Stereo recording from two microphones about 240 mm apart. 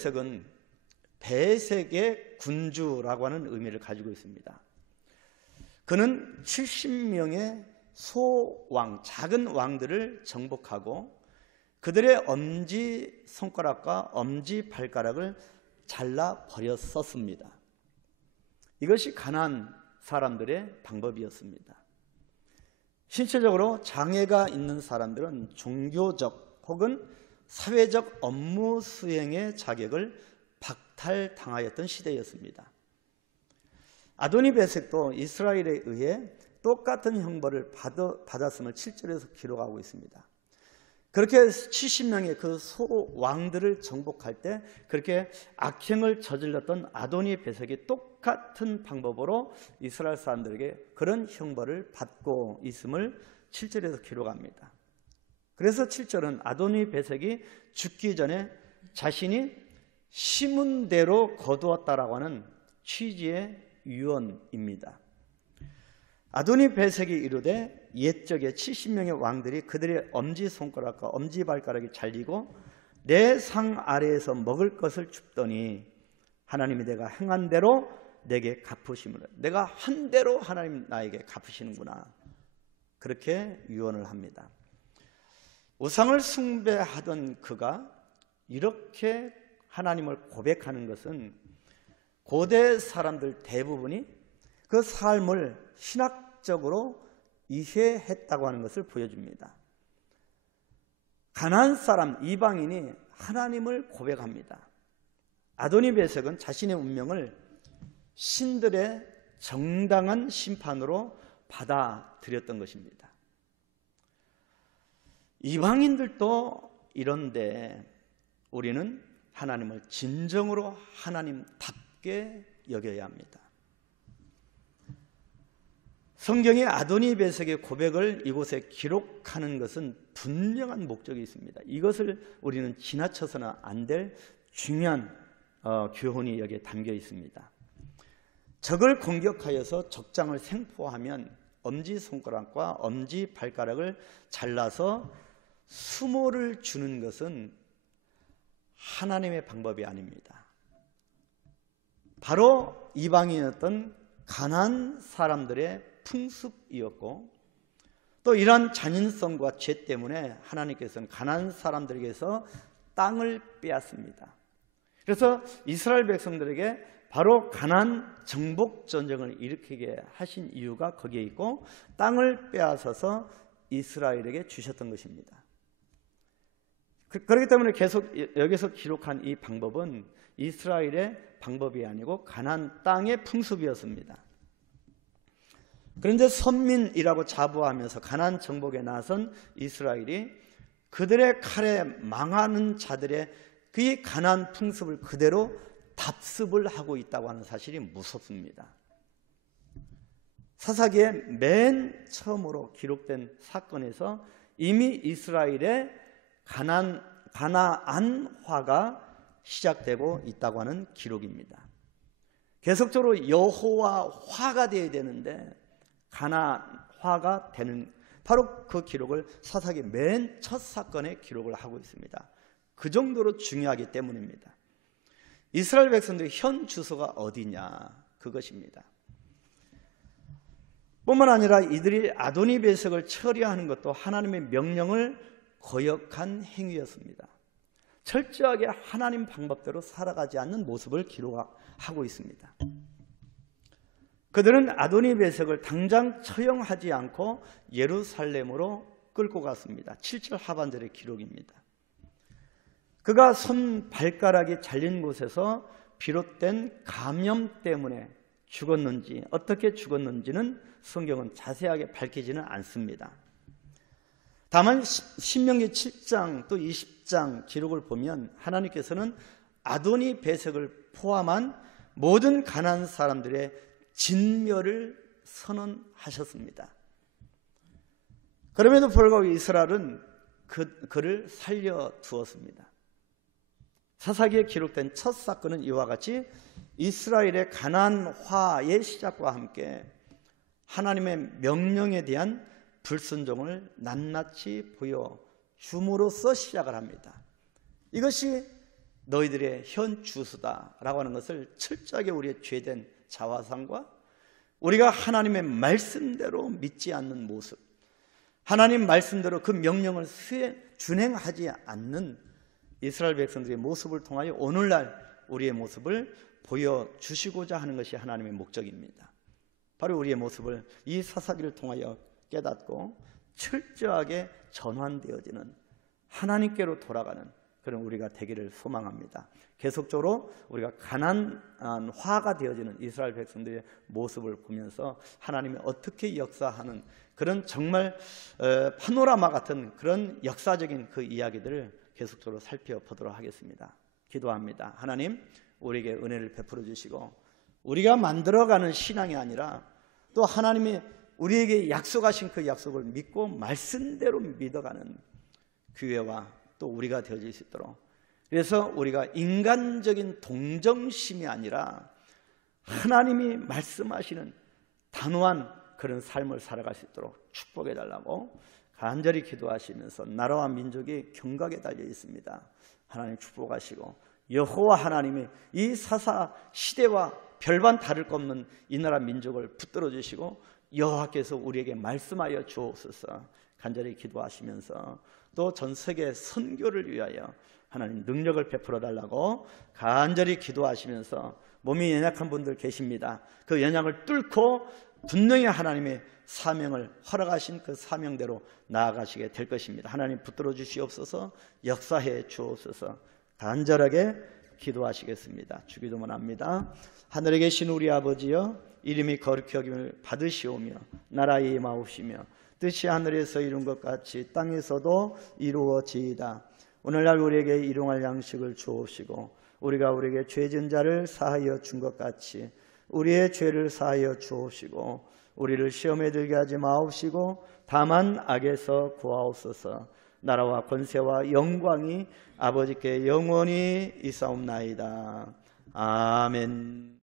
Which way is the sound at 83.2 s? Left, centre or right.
Right.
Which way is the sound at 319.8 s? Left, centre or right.
Right.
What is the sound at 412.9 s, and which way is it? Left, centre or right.
A man's voice, right.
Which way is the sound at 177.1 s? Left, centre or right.
Right.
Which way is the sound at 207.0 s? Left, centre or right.
Right.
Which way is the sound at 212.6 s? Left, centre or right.
Right.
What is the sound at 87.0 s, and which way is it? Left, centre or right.
A man's voice, right.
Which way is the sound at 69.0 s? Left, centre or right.
Right.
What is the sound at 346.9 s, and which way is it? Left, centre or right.
A man's voice, right.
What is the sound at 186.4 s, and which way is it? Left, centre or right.
A man's voice, right.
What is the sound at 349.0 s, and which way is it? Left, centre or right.
A man's voice, right.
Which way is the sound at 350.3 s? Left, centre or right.
Right.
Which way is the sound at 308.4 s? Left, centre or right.
Right.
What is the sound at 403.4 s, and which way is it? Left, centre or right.
Speech, right.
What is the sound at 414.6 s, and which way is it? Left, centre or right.
A man's voice, right.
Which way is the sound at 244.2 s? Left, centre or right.
Right.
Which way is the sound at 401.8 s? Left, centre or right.
Right.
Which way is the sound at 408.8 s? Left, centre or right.
Centre.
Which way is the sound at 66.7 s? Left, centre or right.
Right.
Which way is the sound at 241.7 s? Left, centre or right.
Right.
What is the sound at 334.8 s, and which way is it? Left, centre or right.
A man's voice, right.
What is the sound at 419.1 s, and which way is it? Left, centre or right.
A man's voice, right.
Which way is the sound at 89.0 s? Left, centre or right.
Right.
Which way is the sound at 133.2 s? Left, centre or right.
Right.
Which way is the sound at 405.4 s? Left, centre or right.
Right.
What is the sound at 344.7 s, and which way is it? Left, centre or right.
A man's voice, right.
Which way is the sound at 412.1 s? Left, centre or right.
Right.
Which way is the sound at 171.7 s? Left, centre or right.
Right.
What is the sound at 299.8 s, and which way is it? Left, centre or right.
A man's voice, right.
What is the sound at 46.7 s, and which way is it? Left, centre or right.
A man's voice, right.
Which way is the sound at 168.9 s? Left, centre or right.
Right.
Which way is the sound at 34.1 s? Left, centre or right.
Right.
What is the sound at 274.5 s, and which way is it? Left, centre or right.
A man's voice, right.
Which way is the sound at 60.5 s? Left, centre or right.
Right.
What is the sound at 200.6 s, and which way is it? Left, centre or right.
A man's voice, right.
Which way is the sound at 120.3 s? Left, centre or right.
Right.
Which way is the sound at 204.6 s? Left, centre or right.
Right.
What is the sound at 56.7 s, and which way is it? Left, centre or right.
Speech, right.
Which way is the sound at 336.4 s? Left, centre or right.
Right.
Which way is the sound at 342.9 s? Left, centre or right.
Right.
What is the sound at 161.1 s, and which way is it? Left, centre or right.
A man's voice, right.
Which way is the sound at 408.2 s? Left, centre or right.
Right.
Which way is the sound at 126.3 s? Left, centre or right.
Right.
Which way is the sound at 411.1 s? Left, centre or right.
Right.